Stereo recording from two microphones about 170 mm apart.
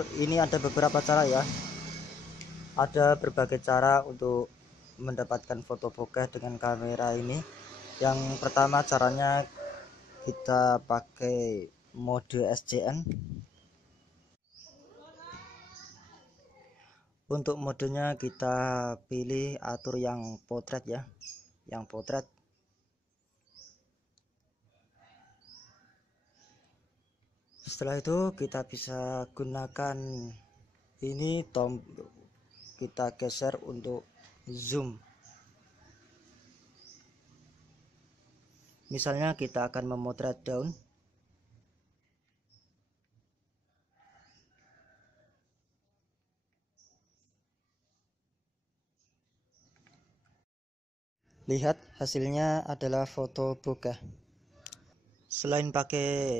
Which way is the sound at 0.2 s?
20° left (ahead or behind).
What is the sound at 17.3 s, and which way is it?
Speech, 10° left (ahead or behind).